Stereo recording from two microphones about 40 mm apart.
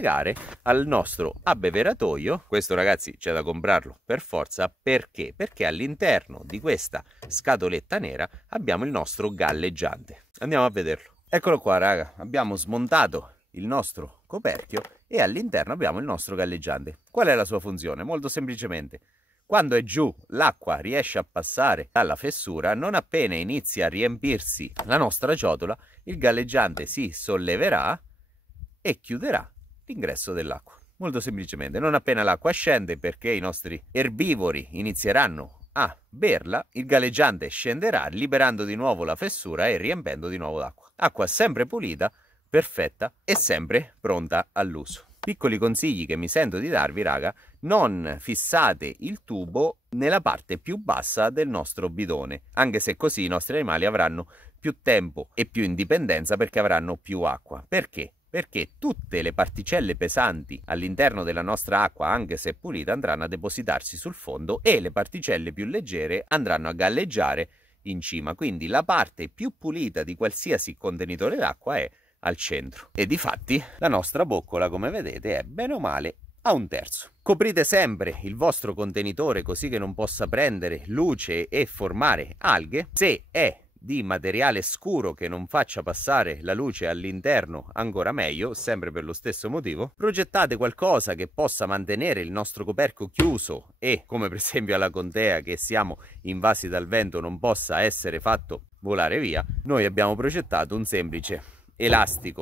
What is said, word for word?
al nostro abbeveratoio. Questo, ragazzi, c'è da comprarlo per forza. Perché? Perché all'interno di questa scatoletta nera abbiamo il nostro galleggiante. Andiamo a vederlo. Eccolo qua, raga, abbiamo smontato il nostro coperchio e all'interno abbiamo il nostro galleggiante. Qual è la sua funzione? Molto semplicemente, quando è giù l'acqua riesce a passare dalla fessura, non appena inizia a riempirsi la nostra ciotola, il galleggiante si solleverà e chiuderà l'ingresso dell'acqua. Molto semplicemente, non appena l'acqua scende, perché i nostri erbivori inizieranno a berla, il galleggiante scenderà liberando di nuovo la fessura e riempendo di nuovo l'acqua. Acqua sempre pulita, perfetta e sempre pronta all'uso. Piccoli consigli che mi sento di darvi, raga: non fissate il tubo nella parte più bassa del nostro bidone, anche se così i nostri animali avranno più tempo e più indipendenza, perché avranno più acqua. Perché? Perché tutte le particelle pesanti all'interno della nostra acqua, anche se pulita, andranno a depositarsi sul fondo e le particelle più leggere andranno a galleggiare in cima. Quindi la parte più pulita di qualsiasi contenitore d'acqua è al centro. E difatti la nostra boccola, come vedete, è bene o male a un terzo. Coprite sempre il vostro contenitore così che non possa prendere luce e formare alghe. Se è di materiale scuro che non faccia passare la luce all'interno, ancora meglio, sempre per lo stesso motivo. Progettate qualcosa che possa mantenere il nostro coperchio chiuso e, come per esempio alla contea, che siamo invasi dal vento, non possa essere fatto volare via. Noi abbiamo progettato un semplice elastico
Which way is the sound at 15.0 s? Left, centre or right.
Right.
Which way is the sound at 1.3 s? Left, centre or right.
Right.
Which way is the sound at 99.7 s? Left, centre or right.
Right.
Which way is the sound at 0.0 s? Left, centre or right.
Right.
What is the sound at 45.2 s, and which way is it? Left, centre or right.
Speech, right.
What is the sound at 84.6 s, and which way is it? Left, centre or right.
Speech, right.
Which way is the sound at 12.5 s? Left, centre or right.
Right.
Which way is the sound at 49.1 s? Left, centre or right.
Right.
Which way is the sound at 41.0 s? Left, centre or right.
Right.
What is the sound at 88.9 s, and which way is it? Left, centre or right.
Speech, right.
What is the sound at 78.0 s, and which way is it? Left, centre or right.
Speech, right.